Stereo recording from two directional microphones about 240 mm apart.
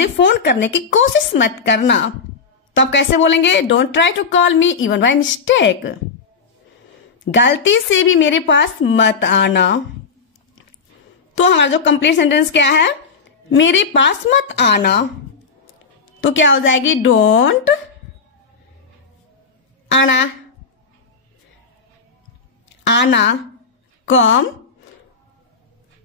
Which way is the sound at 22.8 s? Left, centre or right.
Left.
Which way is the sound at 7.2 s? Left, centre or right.
Left.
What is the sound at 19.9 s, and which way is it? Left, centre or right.
Speech, left.